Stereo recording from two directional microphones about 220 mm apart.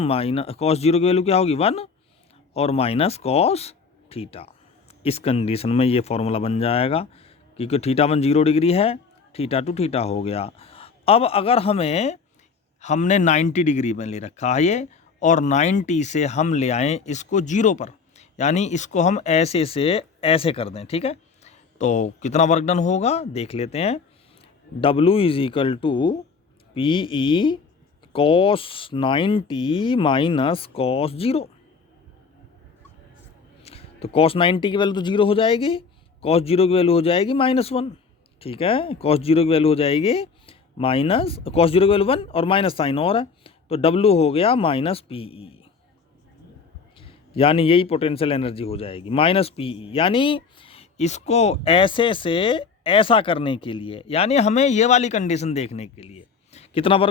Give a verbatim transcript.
Minus cos zero की value क्या होगी वन और माइनस कॉस थीटा। इस कंडीशन में ये फॉर्मूला बन जाएगा क्योंकि थीटा वन जीरो डिग्री है, थीटा टू थीटा हो गया। अब अगर हमें हमने नाइन्टी डिग्री में ले रखा है ये और नाइन्टी से हम ले आएँ इसको जीरो पर, यानी इसको हम ऐसे से ऐसे कर दें, ठीक है, तो कितना वर्क डन होगा देख लेते हैं। W is equal to P E cos ninety minus cos zero. तो कॉस नाइन्टी की वैल्यू तो जीरो हो जाएगी, कॉस जीरो की वैल्यू हो जाएगी माइनस वन, ठीक है, कॉस जीरो की वैल्यू हो जाएगी माइनस कॉस जीरो की वैल्यू वन और माइनस साइन और है, तो W हो गया माइनस पी ई, यानी यही पोटेंशियल एनर्जी हो जाएगी माइनस पी ई। यानी इसको ऐसे से ऐसा करने के लिए, यानी हमें ये वाली कंडीशन देखने के लिए कितना वर्क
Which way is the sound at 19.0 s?
30° left (ahead or behind).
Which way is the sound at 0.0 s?
25° left (ahead or behind).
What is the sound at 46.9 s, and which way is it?
A man's voice, 25° left (ahead or behind).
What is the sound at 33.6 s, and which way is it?
Speech, 25° left (ahead or behind).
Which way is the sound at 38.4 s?
25° left (ahead or behind).